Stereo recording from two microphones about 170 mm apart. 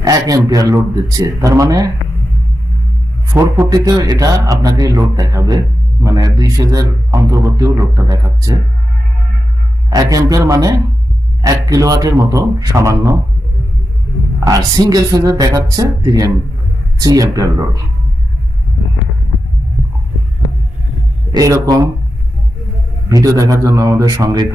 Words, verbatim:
এক ampere load দিচ্ছে, তার মানে ফোর ফোরটিতেও এটা আপনাকে লোড দেখাবে, মানে দুই ফেজের অন্তর্বর্তীও লোডটা দেখাচ্ছে। এক অ্যাম্পিয়ার মানে এক কিলোওয়াটের মতো সামান্য, আর সিঙ্গেল ফেজের দেখাচ্ছে থ্রি অ্যাম্পিয়ার লোড। এইরকম ভিডিও দেখার জন্য আমাদের সঙ্গে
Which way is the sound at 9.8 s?
20° right (ahead or behind).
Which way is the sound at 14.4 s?
20° right (ahead or behind).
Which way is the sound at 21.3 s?
20° right (ahead or behind).